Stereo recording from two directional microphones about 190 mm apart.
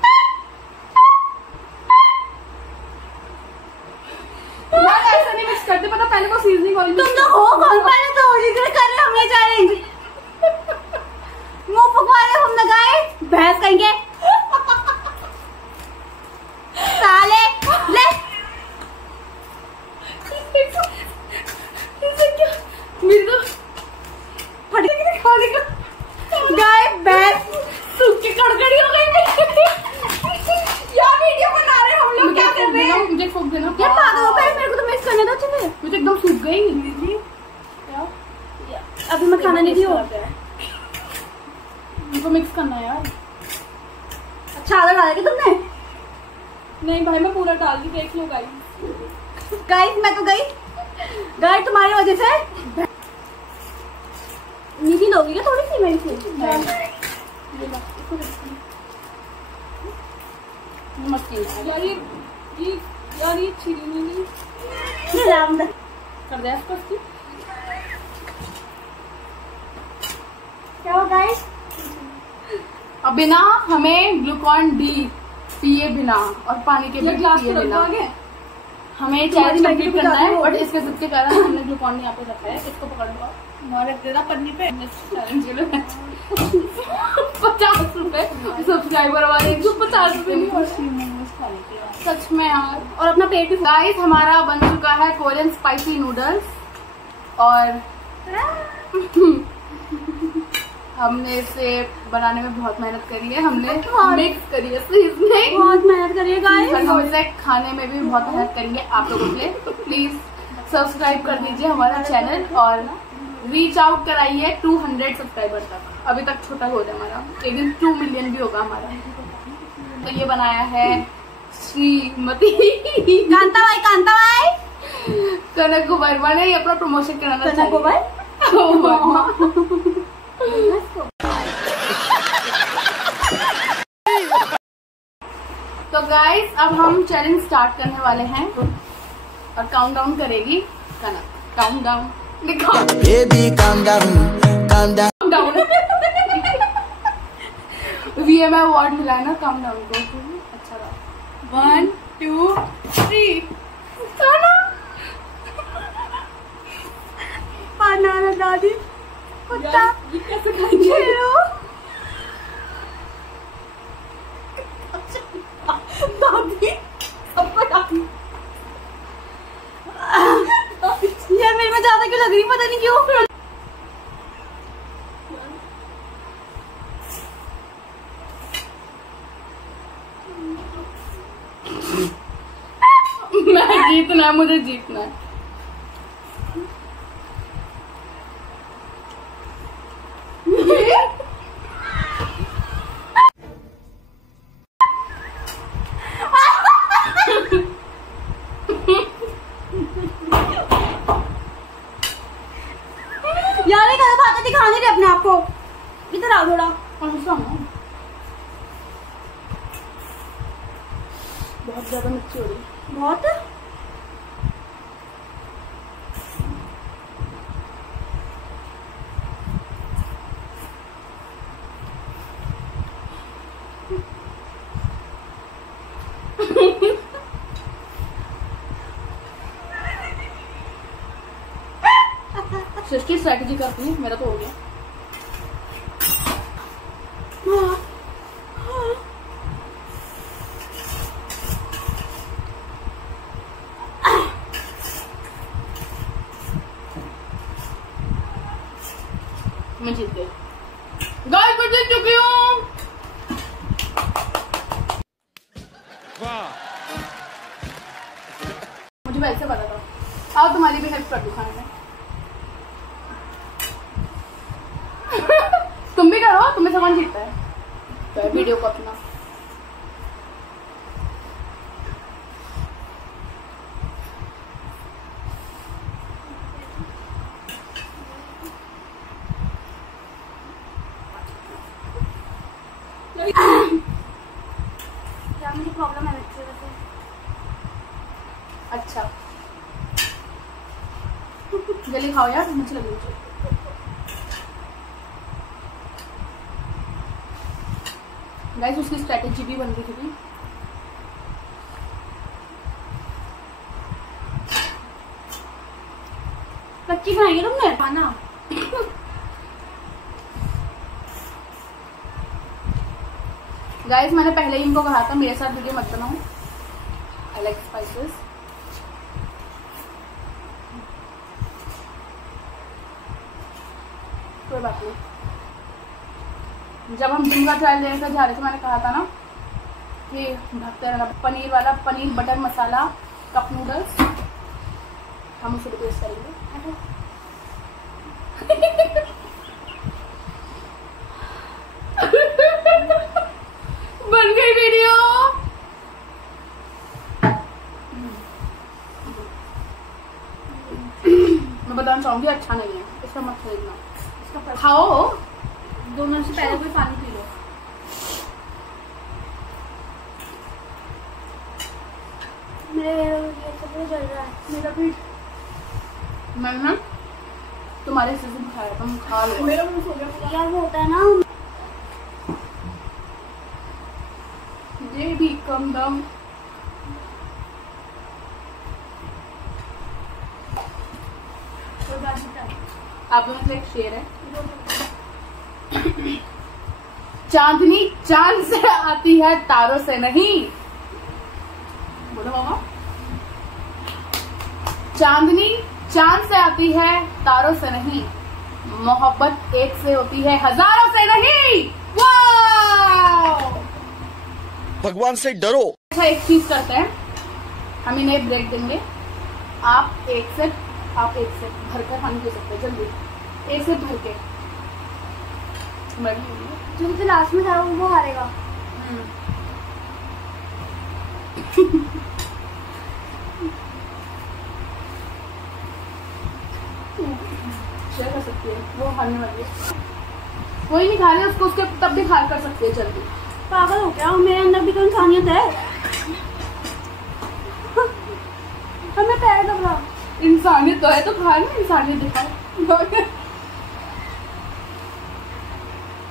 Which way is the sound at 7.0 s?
Centre (ahead or behind).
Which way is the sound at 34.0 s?
Centre (ahead or behind).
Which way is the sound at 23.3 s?
25° left (ahead or behind).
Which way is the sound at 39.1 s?
Centre (ahead or behind).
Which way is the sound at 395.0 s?
20° left (ahead or behind).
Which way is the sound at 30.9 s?
25° right (ahead or behind).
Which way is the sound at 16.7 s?
25° right (ahead or behind).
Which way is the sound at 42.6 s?
25° left (ahead or behind).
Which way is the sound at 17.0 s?
Centre (ahead or behind).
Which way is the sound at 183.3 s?
25° left (ahead or behind).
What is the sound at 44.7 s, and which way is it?
A woman's voice, 5° right (ahead or behind).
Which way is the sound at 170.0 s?
Centre (ahead or behind).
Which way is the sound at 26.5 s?
Centre (ahead or behind).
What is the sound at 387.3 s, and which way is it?
A woman's voice, 15° left (ahead or behind).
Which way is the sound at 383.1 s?
20° left (ahead or behind).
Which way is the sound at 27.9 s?
30° left (ahead or behind).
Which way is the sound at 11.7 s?
Centre (ahead or behind).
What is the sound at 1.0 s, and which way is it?
Owl, 5° left (ahead or behind).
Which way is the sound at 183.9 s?
25° left (ahead or behind).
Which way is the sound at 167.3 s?
20° right (ahead or behind).